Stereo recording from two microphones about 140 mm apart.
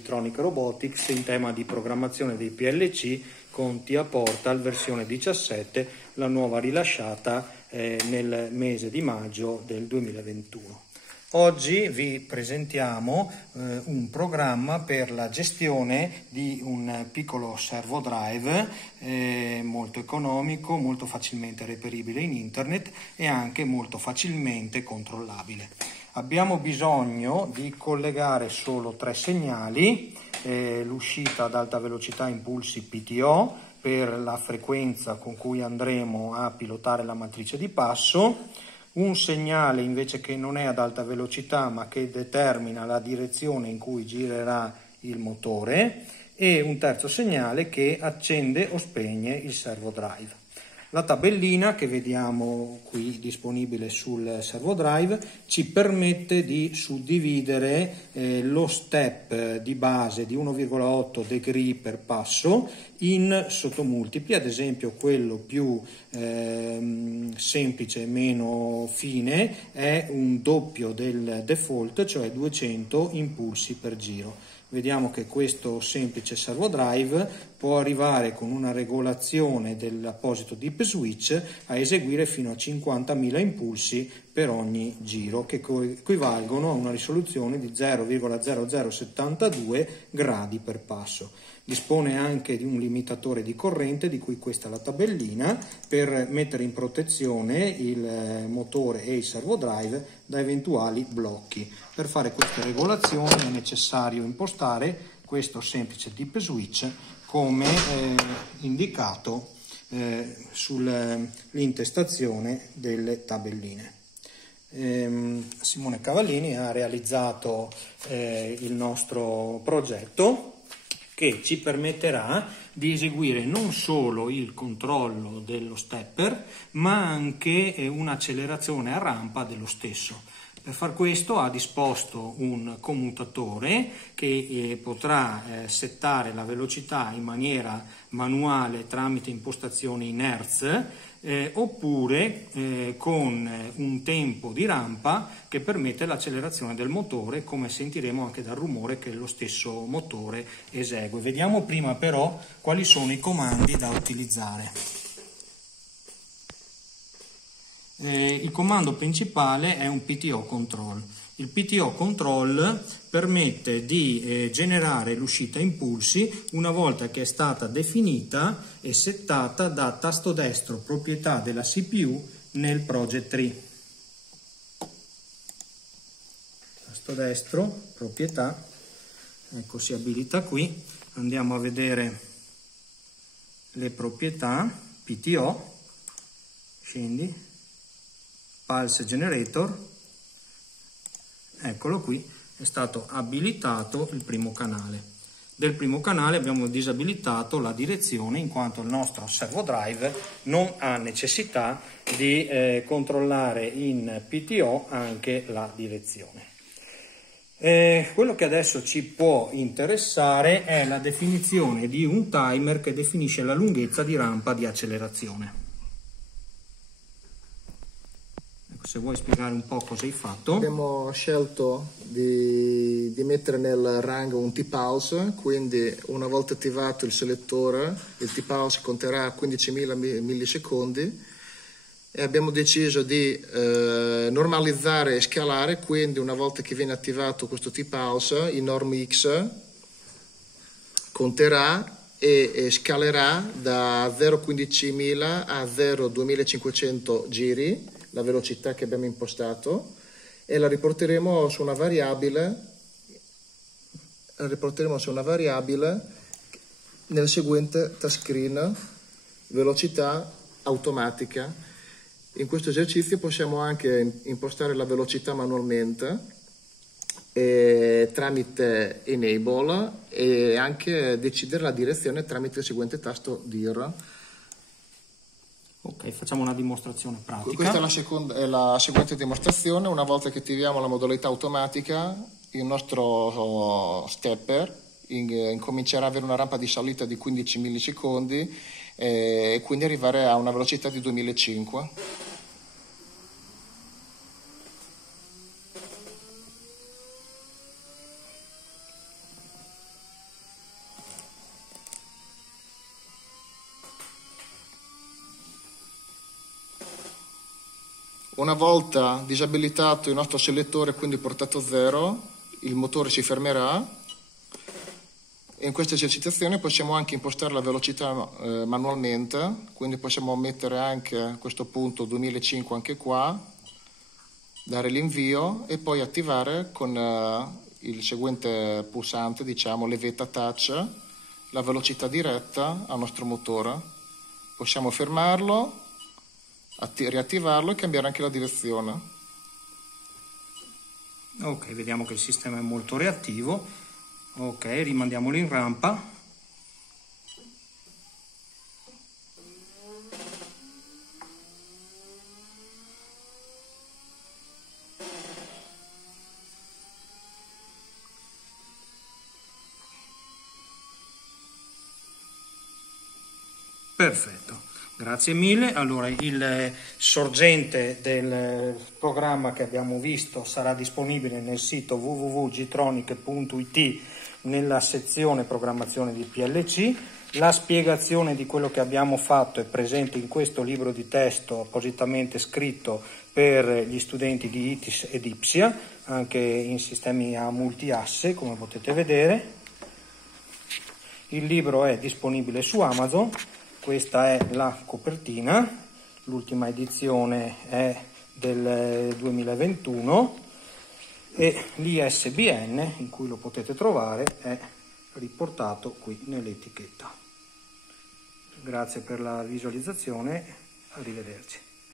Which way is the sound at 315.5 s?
50° right (ahead or behind).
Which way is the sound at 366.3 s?
Centre (ahead or behind).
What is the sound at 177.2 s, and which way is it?
Speech, 30° left (ahead or behind).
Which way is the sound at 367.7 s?
25° left (ahead or behind).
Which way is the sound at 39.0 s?
15° left (ahead or behind).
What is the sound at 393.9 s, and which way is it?
Speech, 15° left (ahead or behind).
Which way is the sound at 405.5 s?
5° right (ahead or behind).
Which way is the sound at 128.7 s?
20° left (ahead or behind).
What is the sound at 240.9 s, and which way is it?
Speech, 10° right (ahead or behind).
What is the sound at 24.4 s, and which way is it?
A man's voice, 15° left (ahead or behind).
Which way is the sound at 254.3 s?
Centre (ahead or behind).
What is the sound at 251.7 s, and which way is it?
Speech, centre (ahead or behind).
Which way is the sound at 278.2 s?
55° right (ahead or behind).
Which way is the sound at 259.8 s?
Centre (ahead or behind).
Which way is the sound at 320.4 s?
40° right (ahead or behind).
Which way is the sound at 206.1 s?
15° left (ahead or behind).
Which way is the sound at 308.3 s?
45° right (ahead or behind).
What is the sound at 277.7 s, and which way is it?
Speech, 75° right (ahead or behind).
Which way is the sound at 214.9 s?
Centre (ahead or behind).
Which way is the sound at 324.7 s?
45° right (ahead or behind).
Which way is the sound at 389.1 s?
10° left (ahead or behind).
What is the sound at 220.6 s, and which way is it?
Speech, 20° right (ahead or behind).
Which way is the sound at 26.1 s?
35° left (ahead or behind).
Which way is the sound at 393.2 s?
25° left (ahead or behind).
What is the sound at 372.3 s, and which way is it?
Speech, 20° left (ahead or behind).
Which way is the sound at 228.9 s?
15° right (ahead or behind).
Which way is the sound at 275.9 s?
35° left (ahead or behind).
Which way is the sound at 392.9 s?
25° left (ahead or behind).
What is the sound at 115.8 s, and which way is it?
Speech, 20° left (ahead or behind).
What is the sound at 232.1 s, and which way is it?
Speech, 15° right (ahead or behind).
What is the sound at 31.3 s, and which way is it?
A man's voice, 15° left (ahead or behind).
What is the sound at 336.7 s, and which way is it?
A man's voice, 45° right (ahead or behind).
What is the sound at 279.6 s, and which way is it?
Speech, 45° right (ahead or behind).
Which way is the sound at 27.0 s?
20° left (ahead or behind).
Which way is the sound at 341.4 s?
10° left (ahead or behind).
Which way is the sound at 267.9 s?
10° right (ahead or behind).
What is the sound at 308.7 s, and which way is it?
Speech, 55° right (ahead or behind).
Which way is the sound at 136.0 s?
30° left (ahead or behind).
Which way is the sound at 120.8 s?
20° left (ahead or behind).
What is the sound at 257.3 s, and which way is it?
Speech, 20° right (ahead or behind).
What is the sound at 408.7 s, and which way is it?
Speech, centre (ahead or behind).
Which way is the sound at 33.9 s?
20° left (ahead or behind).